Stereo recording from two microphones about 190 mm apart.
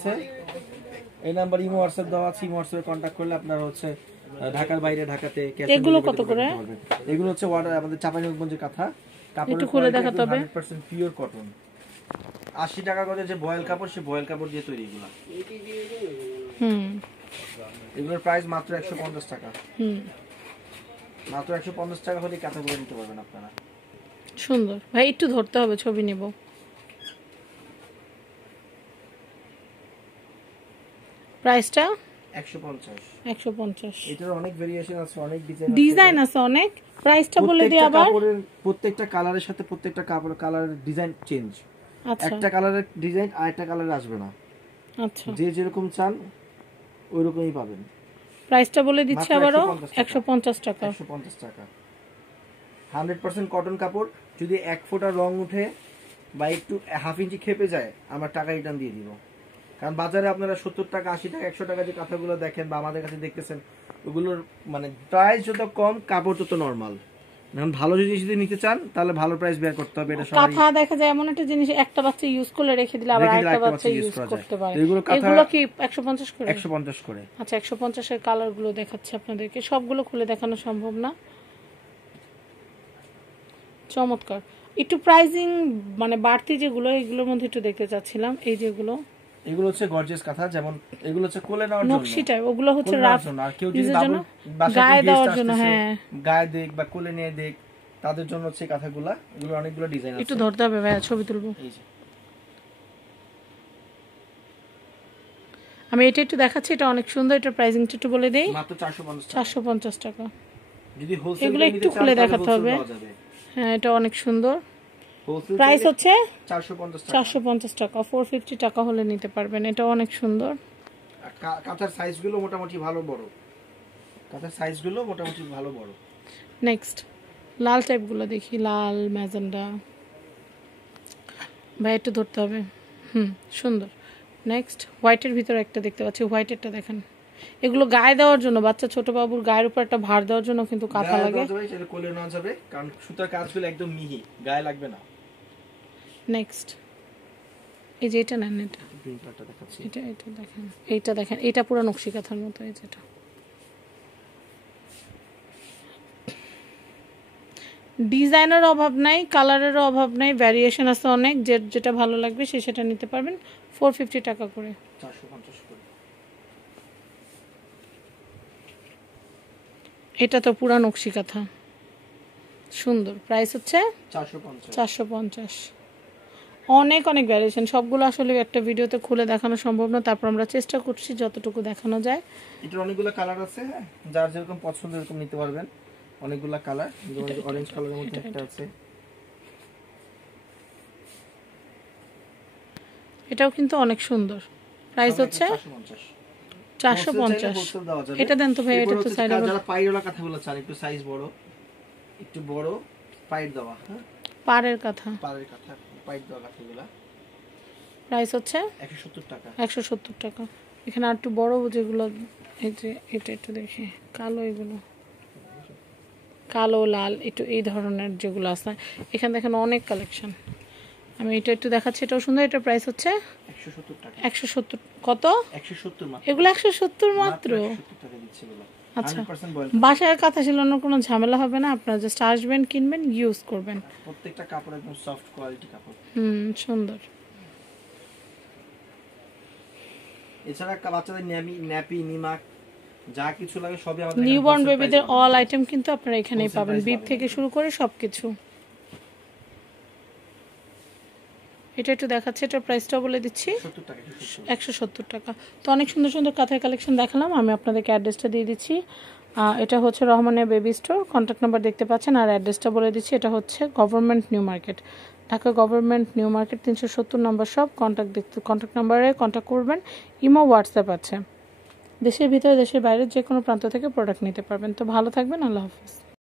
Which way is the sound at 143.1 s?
10° right (ahead or behind).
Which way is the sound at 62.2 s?
10° right (ahead or behind).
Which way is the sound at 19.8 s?
30° right (ahead or behind).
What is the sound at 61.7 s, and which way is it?
A woman's voice, 30° right (ahead or behind).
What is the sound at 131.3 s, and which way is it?
A woman's voice, 20° right (ahead or behind).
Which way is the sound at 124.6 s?
10° right (ahead or behind).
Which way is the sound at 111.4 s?
35° right (ahead or behind).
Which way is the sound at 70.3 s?
25° right (ahead or behind).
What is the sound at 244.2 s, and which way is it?
Speech, 25° right (ahead or behind).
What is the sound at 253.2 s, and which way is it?
A woman's voice, 20° right (ahead or behind).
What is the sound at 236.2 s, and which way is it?
Speech, 15° right (ahead or behind).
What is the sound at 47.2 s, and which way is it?
Speech, 20° right (ahead or behind).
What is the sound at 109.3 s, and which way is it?
Speech, 30° right (ahead or behind).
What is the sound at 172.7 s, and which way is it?
A woman's voice, 25° right (ahead or behind).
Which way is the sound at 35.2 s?
25° right (ahead or behind).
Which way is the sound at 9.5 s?
25° right (ahead or behind).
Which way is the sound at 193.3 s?
20° right (ahead or behind).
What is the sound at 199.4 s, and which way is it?
Speech, 5° right (ahead or behind).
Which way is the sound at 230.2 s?
25° right (ahead or behind).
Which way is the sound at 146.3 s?
30° right (ahead or behind).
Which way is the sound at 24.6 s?
20° right (ahead or behind).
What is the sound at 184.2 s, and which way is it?
Speech, 10° right (ahead or behind).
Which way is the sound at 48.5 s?
30° right (ahead or behind).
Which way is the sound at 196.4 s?
30° right (ahead or behind).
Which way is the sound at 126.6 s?
30° right (ahead or behind).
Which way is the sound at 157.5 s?
25° right (ahead or behind).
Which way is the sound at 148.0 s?
25° right (ahead or behind).